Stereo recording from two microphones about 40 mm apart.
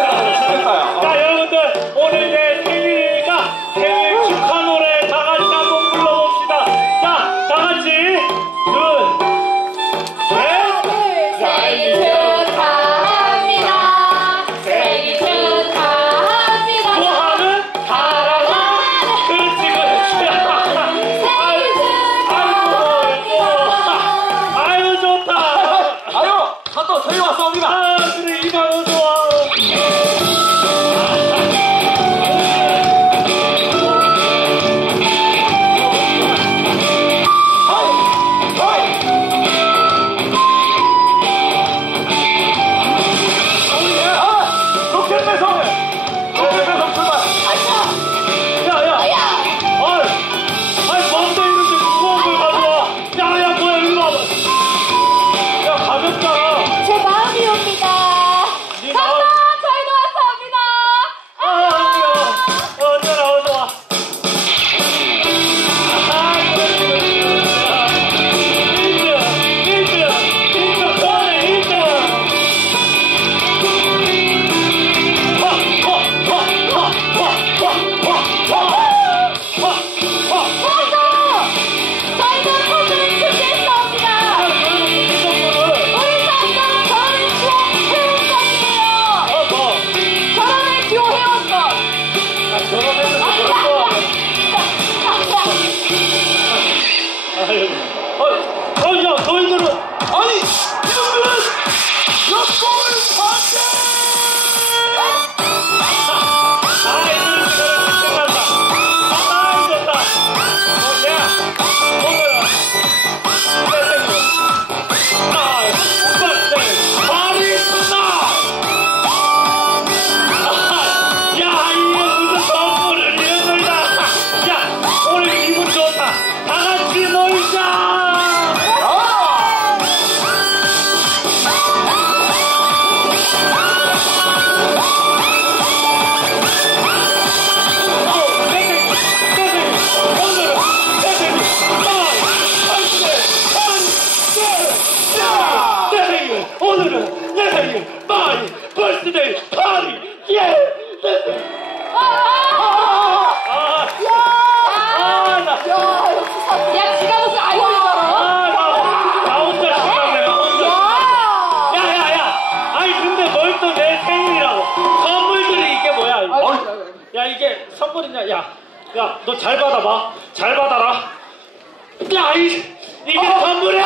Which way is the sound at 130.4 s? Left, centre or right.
Right.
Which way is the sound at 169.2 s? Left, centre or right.
Right.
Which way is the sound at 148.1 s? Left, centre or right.
Right.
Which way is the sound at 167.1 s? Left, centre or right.
Right.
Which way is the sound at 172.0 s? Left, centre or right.
Right.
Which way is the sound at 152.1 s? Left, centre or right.
Right.